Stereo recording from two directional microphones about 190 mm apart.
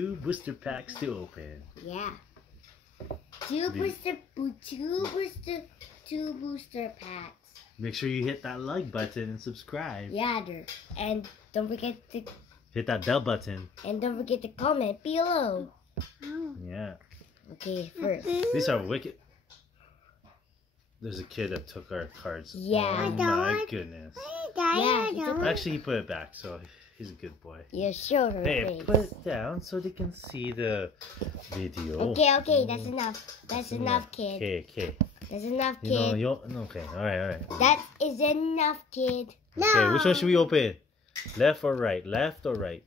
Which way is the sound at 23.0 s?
5° right (ahead or behind).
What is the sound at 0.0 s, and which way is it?
Speech, 5° right (ahead or behind).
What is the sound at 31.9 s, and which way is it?
Child singing, 35° left (ahead or behind).